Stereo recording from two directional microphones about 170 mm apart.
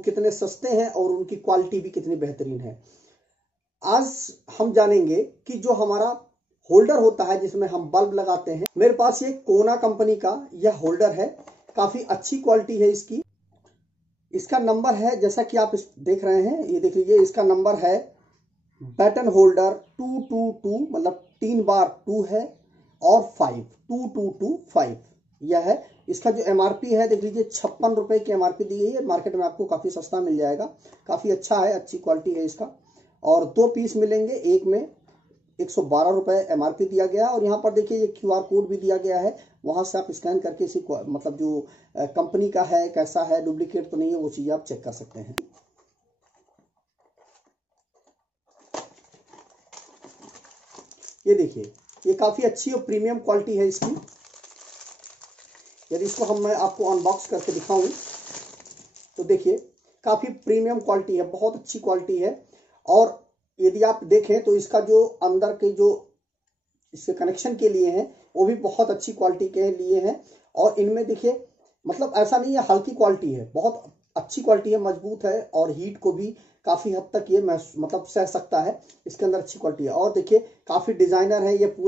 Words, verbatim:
कितने सस्ते हैं और उनकी क्वालिटी भी कितनी बेहतरीन है। आज हम जानेंगे कि जो हमारा होल्डर होता है जिसमें हम बल्ब लगाते हैं, मेरे पास ये कोना कंपनी का यह होल्डर है, काफी अच्छी क्वालिटी है इसकी। इसका नंबर है, जैसा कि आप देख रहे हैं, ये देख लीजिए, इसका नंबर है baton holder to to to, मतलब तीन बार टू है और five, to to to five यह है। इसका जो एमआरपी है देख लीजिए, छप्पन रुपए की एमआरपी दी गई है। मार्केट में आपको काफी सस्ता मिल जाएगा, काफी अच्छा है, अच्छी क्वालिटी है इसका। और दो पीस मिलेंगे, एक में एक सौ बारह रुपए एमआरपी दिया गया है। और यहाँ पर देखिए ये क्यूआर कोड भी दिया गया है, वहां से आप स्कैन करके इसी मतलब जो कंपनी का है, कैसा है, डुप्लीकेट तो नहीं है, वो चीज आप चेक कर सकते हैं। ये देखिए, ये काफी अच्छी और प्रीमियम क्वालिटी है इसकी। यदि इसको हम मैं आपको अनबॉक्स करके दिखाऊं तो देखिए काफी प्रीमियम क्वालिटी है, बहुत अच्छी क्वालिटी है। और यदि आप देखें तो इसका जो अंदर के जो इसके कनेक्शन के लिए हैं वो भी बहुत अच्छी क्वालिटी के लिए हैं। और इनमें देखिए मतलब ऐसा नहीं है हल्की क्वालिटी है, बहुत अच्छी क्वालिटी है, मजबूत है और हीट को भी काफी हद तक ये मतलब सह सकता है। इसके अंदर अच्छी क्वालिटी है। और देखिए काफी डिजाइनर है ये पूरा।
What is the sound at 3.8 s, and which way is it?
Speech, 15° right (ahead or behind).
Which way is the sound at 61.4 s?
15° right (ahead or behind).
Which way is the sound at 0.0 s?
15° right (ahead or behind).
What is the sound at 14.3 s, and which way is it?
Speech, 15° right (ahead or behind).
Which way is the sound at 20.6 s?
20° right (ahead or behind).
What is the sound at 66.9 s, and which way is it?
Speech, 20° right (ahead or behind).